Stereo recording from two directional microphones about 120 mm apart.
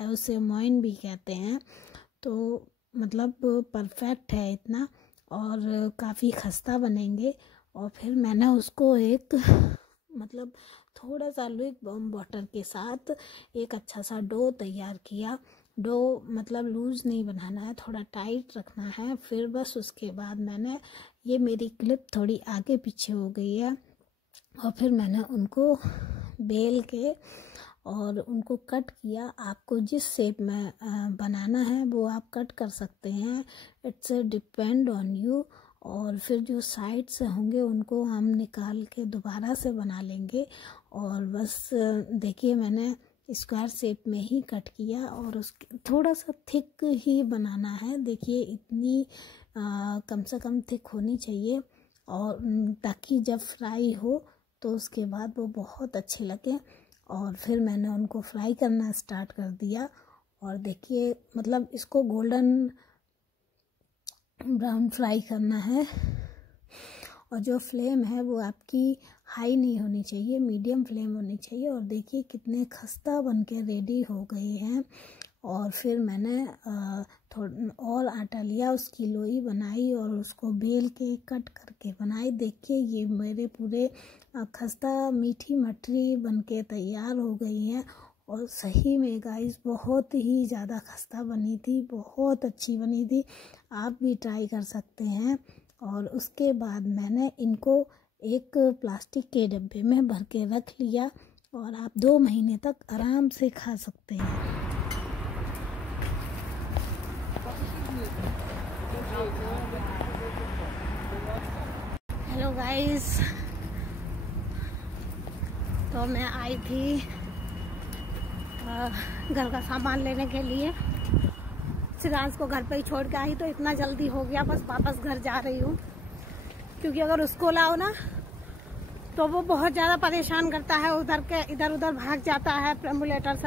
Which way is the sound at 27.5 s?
40° left (ahead or behind).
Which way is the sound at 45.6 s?
75° left (ahead or behind).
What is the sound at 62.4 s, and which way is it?
A woman's voice, 20° left (ahead or behind).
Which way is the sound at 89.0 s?
25° left (ahead or behind).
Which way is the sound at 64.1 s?
30° left (ahead or behind).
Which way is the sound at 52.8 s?
45° left (ahead or behind).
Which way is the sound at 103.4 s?
45° left (ahead or behind).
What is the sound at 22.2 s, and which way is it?
Speech, 55° left (ahead or behind).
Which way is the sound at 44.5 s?
45° left (ahead or behind).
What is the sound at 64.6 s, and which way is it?
A woman's voice, 25° left (ahead or behind).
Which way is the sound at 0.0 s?
45° left (ahead or behind).